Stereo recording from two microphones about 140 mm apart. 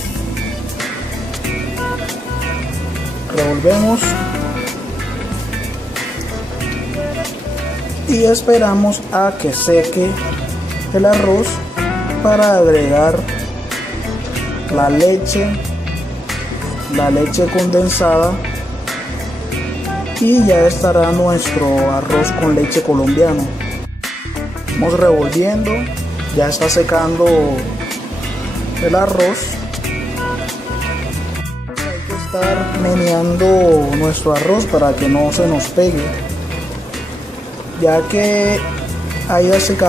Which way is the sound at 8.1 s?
20° left (ahead or behind).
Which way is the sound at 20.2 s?
15° left (ahead or behind).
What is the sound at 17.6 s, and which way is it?
A woman's voice, 15° left (ahead or behind).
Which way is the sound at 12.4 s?
15° left (ahead or behind).